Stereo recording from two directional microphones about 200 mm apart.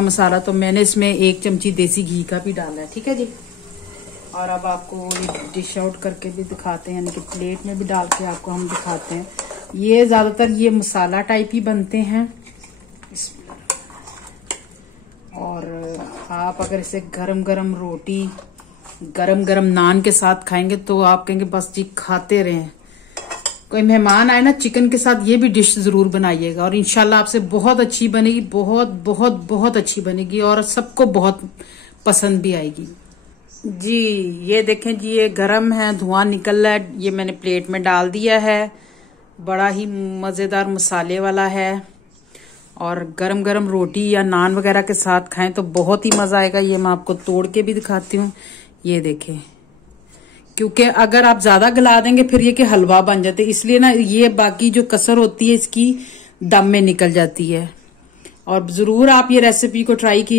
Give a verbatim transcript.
मसाला तो मैंने इसमें एक चमची देसी घी का भी डाला है, ठीक है जी। और अब आपको डिश आउट करके भी दिखाते हैं, यानी कि प्लेट में भी डाल के आपको हम दिखाते हैं। ये ज्यादातर ये मसाला टाइप ही बनते हैं, और आप अगर इसे गरम गरम रोटी गरम गरम नान के साथ खाएंगे तो आप कहेंगे बस जी खाते रहें। कोई मेहमान आए ना, चिकन के साथ ये भी डिश जरूर बनाइएगा और इंशाल्लाह आपसे बहुत अच्छी बनेगी, बहुत बहुत बहुत अच्छी बनेगी और सबको बहुत पसंद भी आएगी जी। ये देखें जी, ये गरम है, धुआं निकल रहा है, ये मैंने प्लेट में डाल दिया है। बड़ा ही मजेदार मसाले वाला है और गरम गरम रोटी या नान वगैरह के साथ खाएं तो बहुत ही मजा आएगा। ये मैं आपको तोड़ के भी दिखाती हूँ, ये देखें, क्योंकि अगर आप ज्यादा गला देंगे फिर ये कि हलवा बन जाते, इसलिए ना ये बाकी जो कसर होती है इसकी दम में निकल जाती है। और जरूर आप ये रेसिपी को ट्राई कीजिए।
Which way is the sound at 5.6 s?
50° left (ahead or behind).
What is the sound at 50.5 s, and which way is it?
A woman's voice, 60° left (ahead or behind).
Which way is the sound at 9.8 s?
40° left (ahead or behind).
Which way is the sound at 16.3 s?
45° left (ahead or behind).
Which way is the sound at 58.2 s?
40° left (ahead or behind).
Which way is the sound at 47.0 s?
35° left (ahead or behind).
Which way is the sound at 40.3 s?
Centre (ahead or behind).